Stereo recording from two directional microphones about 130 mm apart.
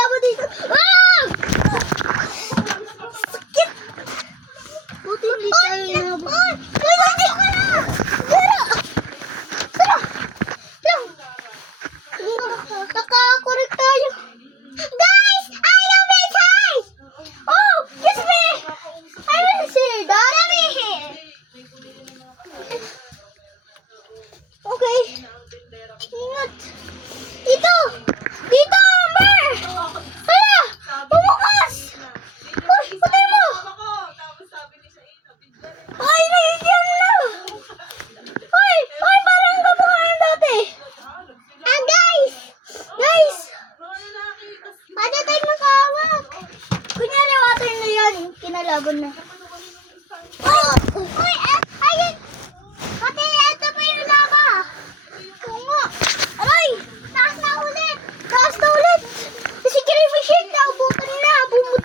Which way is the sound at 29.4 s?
10° right (ahead or behind).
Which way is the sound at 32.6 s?
35° left (ahead or behind).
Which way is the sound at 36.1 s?
5° left (ahead or behind).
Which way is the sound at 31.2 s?
25° left (ahead or behind).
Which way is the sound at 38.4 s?
15° left (ahead or behind).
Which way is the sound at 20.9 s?
55° left (ahead or behind).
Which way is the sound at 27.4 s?
10° left (ahead or behind).